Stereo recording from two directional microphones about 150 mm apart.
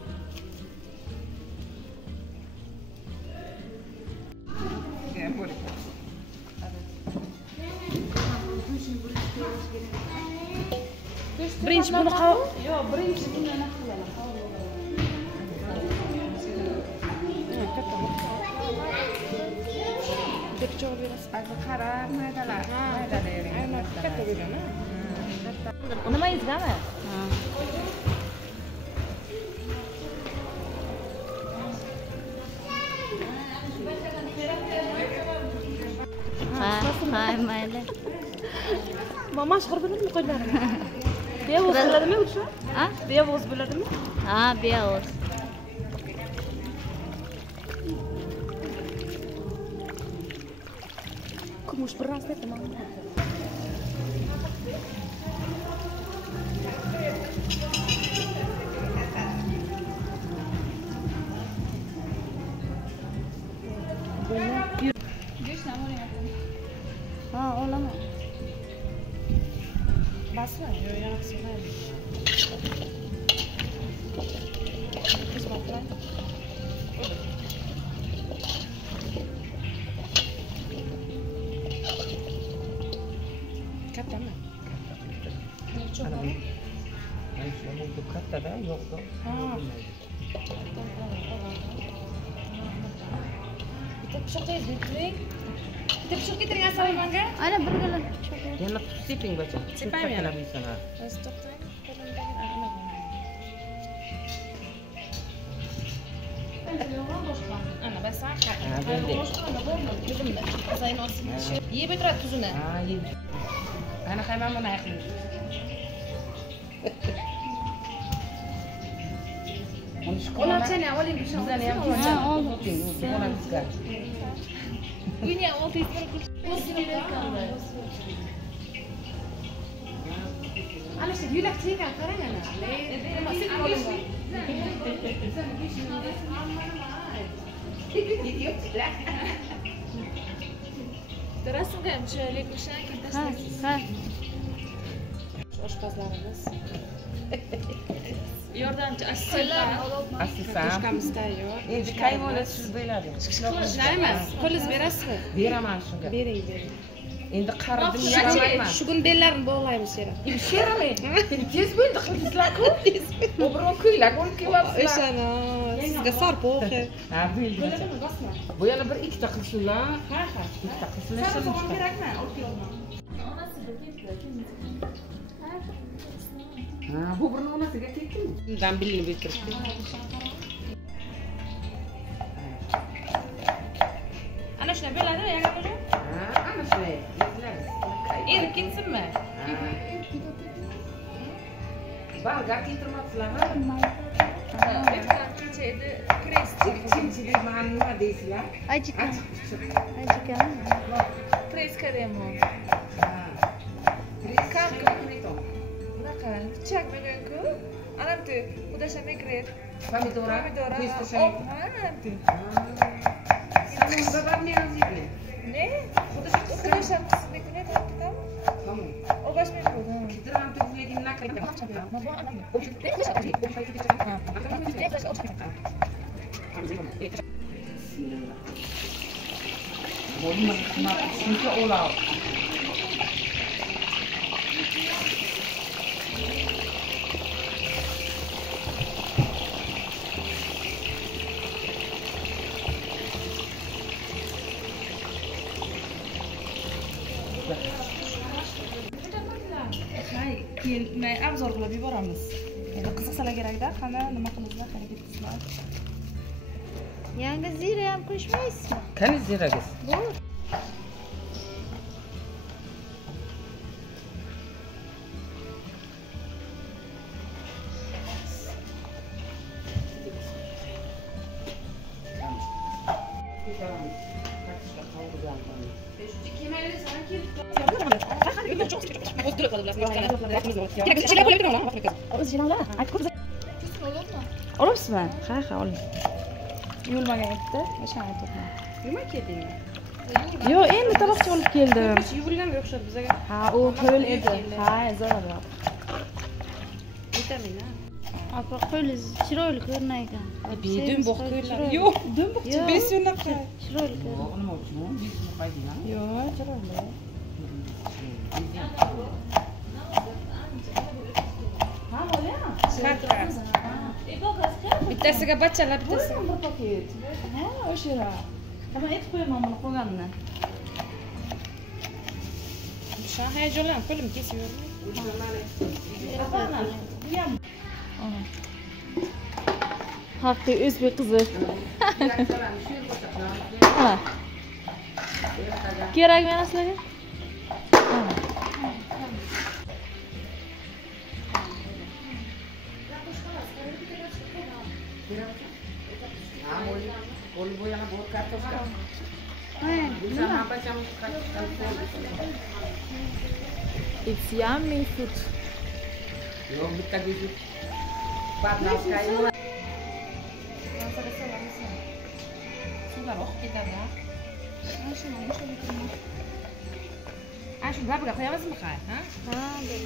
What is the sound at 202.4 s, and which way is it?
Chopping, 15° right (ahead or behind).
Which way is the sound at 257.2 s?
5° left (ahead or behind).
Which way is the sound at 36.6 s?
Centre (ahead or behind).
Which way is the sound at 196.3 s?
15° right (ahead or behind).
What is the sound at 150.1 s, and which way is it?
Speech, centre (ahead or behind).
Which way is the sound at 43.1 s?
10° left (ahead or behind).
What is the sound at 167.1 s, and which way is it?
A woman's voice, 20° left (ahead or behind).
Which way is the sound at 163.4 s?
10° left (ahead or behind).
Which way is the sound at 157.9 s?
70° right (ahead or behind).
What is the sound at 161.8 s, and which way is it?
Chuckle, 15° left (ahead or behind).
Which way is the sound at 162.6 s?
70° right (ahead or behind).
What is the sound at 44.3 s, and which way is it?
Speech, 5° right (ahead or behind).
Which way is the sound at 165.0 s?
60° right (ahead or behind).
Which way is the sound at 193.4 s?
25° right (ahead or behind).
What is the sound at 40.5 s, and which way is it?
Speech, centre (ahead or behind).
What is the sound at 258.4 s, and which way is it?
Chopping, 10° left (ahead or behind).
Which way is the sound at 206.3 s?
60° right (ahead or behind).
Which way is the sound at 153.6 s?
90° right.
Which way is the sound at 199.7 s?
15° right (ahead or behind).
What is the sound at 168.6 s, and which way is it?
A woman's voice, 20° left (ahead or behind).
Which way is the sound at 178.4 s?
60° right (ahead or behind).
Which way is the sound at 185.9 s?
30° right (ahead or behind).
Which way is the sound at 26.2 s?
10° left (ahead or behind).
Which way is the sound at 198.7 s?
Centre (ahead or behind).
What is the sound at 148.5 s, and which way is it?
A woman's voice, 90° right.